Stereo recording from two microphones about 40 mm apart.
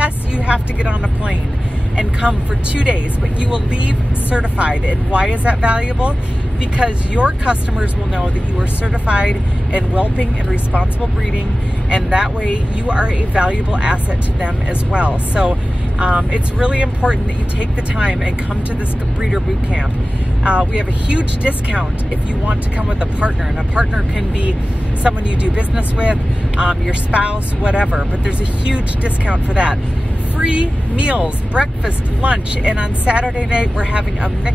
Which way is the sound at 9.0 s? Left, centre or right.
Right.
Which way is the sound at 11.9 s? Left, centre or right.
Right.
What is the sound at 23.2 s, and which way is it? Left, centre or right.
Speech, right.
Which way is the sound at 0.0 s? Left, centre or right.
Right.